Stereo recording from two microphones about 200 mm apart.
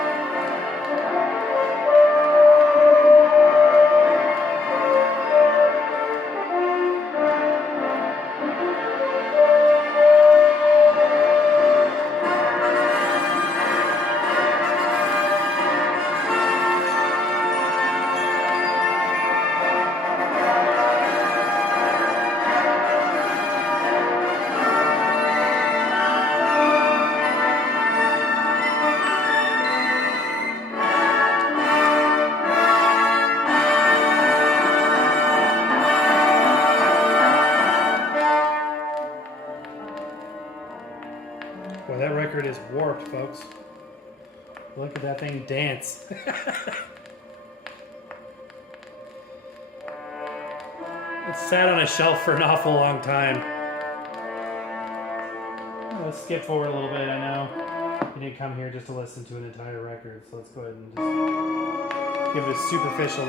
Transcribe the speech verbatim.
Boy, that record is warped, folks. Look at that thing dance. It sat on a shelf for an awful long time. Let's skip forward a little bit. I know you didn't come here just to listen to an entire record, so let's go ahead and just give it a superficial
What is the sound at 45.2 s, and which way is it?
Speech, 55° left (ahead or behind).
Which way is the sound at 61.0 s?
5° left (ahead or behind).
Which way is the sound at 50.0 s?
Centre (ahead or behind).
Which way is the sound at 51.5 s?
50° left (ahead or behind).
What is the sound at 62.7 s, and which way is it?
Speech, 55° left (ahead or behind).